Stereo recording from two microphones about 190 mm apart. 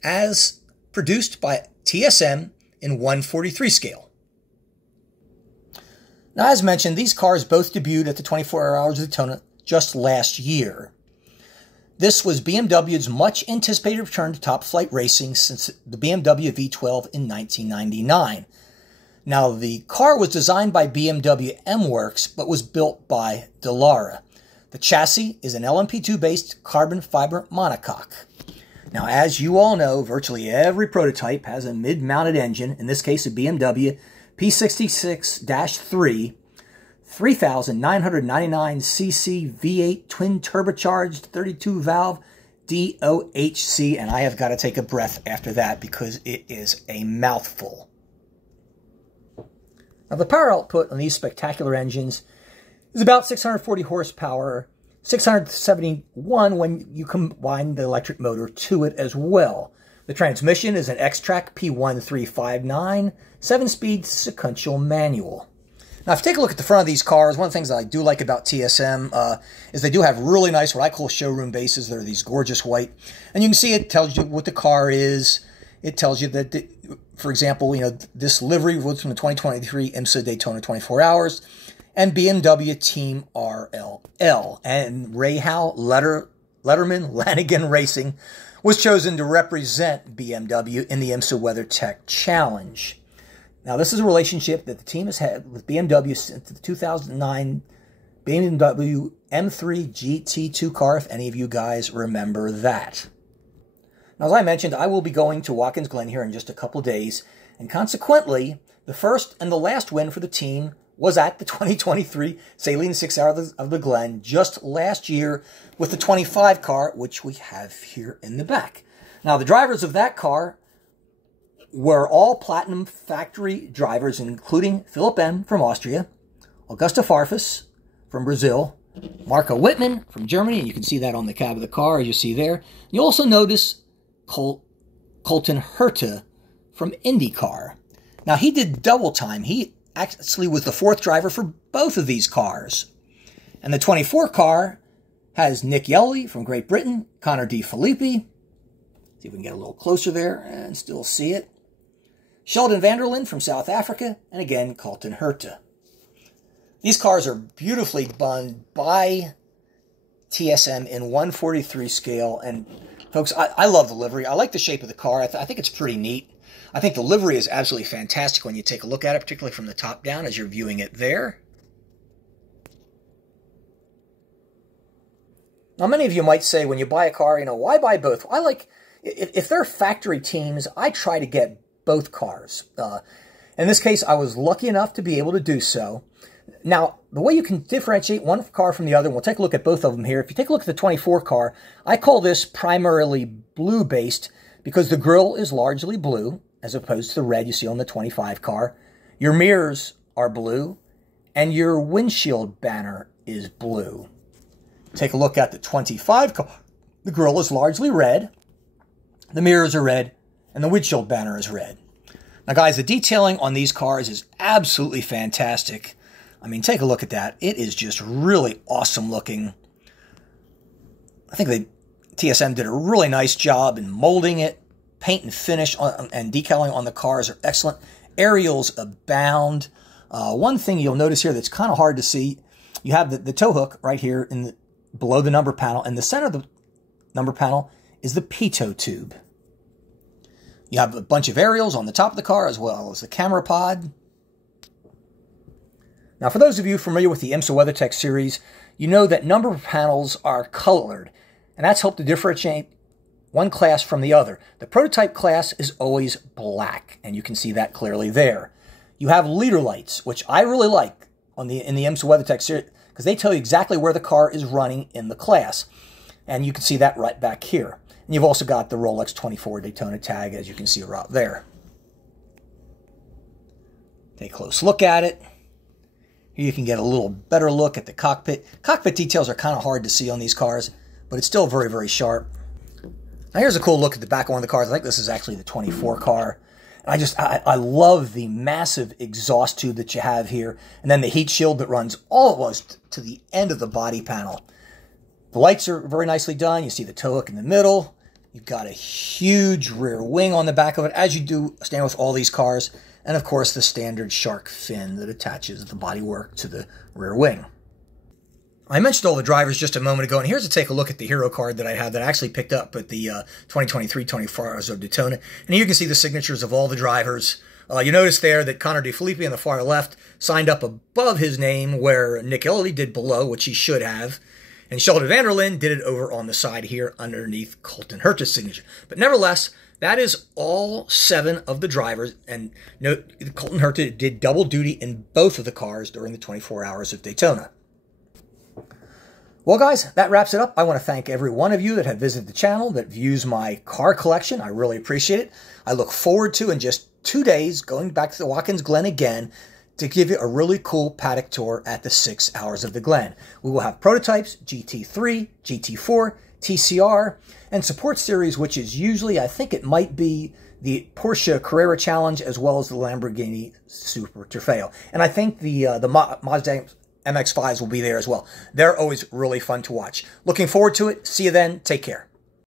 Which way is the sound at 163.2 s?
Centre (ahead or behind).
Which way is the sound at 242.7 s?
25° left (ahead or behind).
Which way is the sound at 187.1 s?
10° right (ahead or behind).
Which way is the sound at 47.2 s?
10° right (ahead or behind).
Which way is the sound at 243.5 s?
Centre (ahead or behind).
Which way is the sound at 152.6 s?
20° left (ahead or behind).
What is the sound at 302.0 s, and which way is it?
Speech, 35° left (ahead or behind).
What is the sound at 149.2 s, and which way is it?
Speech, 5° left (ahead or behind).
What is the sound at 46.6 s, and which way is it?
Speech, centre (ahead or behind).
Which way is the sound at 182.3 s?
5° right (ahead or behind).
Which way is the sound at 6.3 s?
Centre (ahead or behind).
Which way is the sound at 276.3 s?
Centre (ahead or behind).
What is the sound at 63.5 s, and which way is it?
Speech, 10° left (ahead or behind).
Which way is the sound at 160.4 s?
Centre (ahead or behind).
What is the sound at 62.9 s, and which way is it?
Speech, 10° right (ahead or behind).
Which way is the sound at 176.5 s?
Centre (ahead or behind).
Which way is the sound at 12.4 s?
5° left (ahead or behind).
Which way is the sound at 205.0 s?
5° right (ahead or behind).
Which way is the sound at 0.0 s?
Centre (ahead or behind).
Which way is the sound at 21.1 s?
Centre (ahead or behind).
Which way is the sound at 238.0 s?
35° right (ahead or behind).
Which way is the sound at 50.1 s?
5° left (ahead or behind).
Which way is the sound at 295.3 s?
Centre (ahead or behind).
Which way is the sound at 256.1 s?
Centre (ahead or behind).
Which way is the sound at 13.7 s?
Centre (ahead or behind).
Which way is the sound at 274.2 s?
Centre (ahead or behind).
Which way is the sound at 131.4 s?
5° left (ahead or behind).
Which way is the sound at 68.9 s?
20° left (ahead or behind).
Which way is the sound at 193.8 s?
Centre (ahead or behind).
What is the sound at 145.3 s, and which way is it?
Speech, 10° left (ahead or behind).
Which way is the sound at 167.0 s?
5° right (ahead or behind).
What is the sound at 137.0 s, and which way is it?
Speech, centre (ahead or behind).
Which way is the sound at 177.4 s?
20° right (ahead or behind).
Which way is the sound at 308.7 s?
Centre (ahead or behind).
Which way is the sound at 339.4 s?
5° left (ahead or behind).